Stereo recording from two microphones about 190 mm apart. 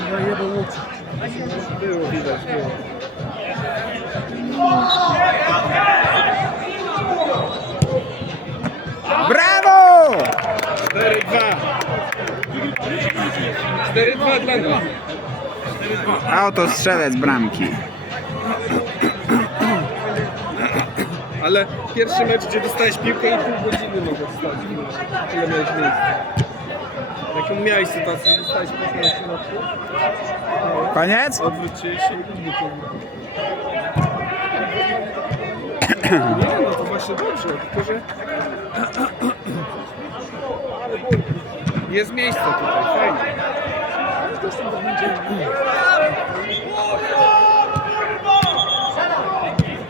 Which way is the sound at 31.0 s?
15° left (ahead or behind).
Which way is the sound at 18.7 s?
65° left (ahead or behind).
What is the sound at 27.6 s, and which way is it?
A man's voice, 45° left (ahead or behind).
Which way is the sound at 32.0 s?
25° left (ahead or behind).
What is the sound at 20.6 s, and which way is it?
Speech, 70° left (ahead or behind).